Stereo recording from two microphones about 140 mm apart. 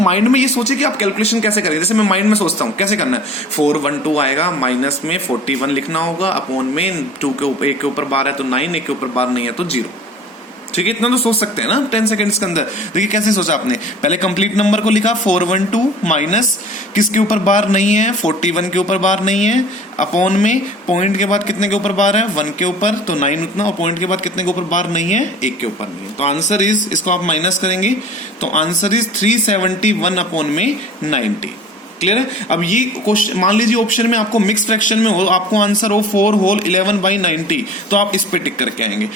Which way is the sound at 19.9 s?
60° left (ahead or behind).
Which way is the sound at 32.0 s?
50° left (ahead or behind).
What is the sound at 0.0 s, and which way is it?
Speech, 50° left (ahead or behind).